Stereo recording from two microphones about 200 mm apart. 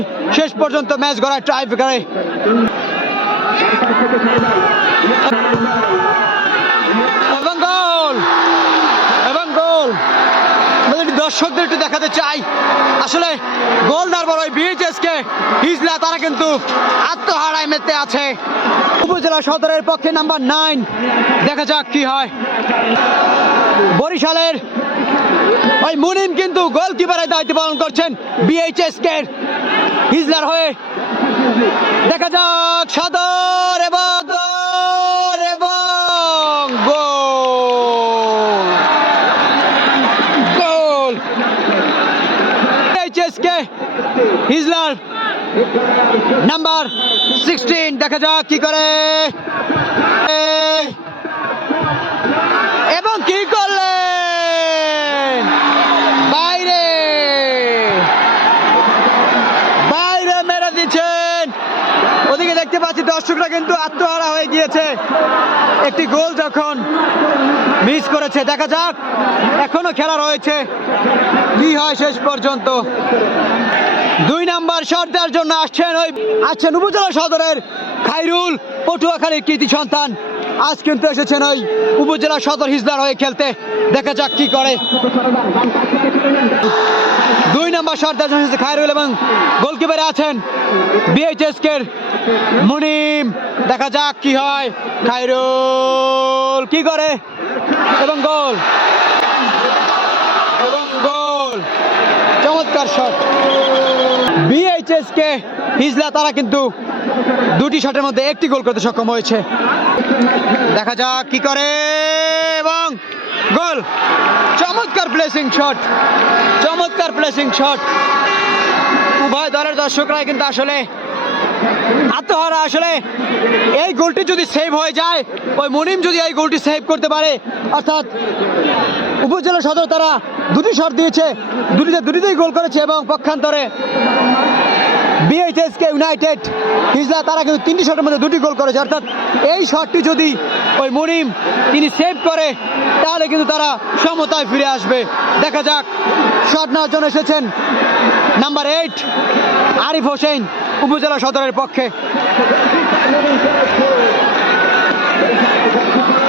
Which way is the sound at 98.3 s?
10° right (ahead or behind).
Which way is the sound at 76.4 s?
15° right (ahead or behind).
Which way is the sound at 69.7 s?
5° right (ahead or behind).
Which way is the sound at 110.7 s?
5° left (ahead or behind).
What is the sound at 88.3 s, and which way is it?
A man's voice, 15° right (ahead or behind).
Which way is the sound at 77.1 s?
15° left (ahead or behind).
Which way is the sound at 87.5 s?
Centre (ahead or behind).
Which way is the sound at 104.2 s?
15° left (ahead or behind).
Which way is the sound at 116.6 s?
Centre (ahead or behind).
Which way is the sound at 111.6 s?
Centre (ahead or behind).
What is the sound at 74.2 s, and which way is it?
A man's voice, centre (ahead or behind).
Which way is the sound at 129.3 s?
20° right (ahead or behind).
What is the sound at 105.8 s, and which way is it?
A man's voice, centre (ahead or behind).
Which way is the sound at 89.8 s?
5° right (ahead or behind).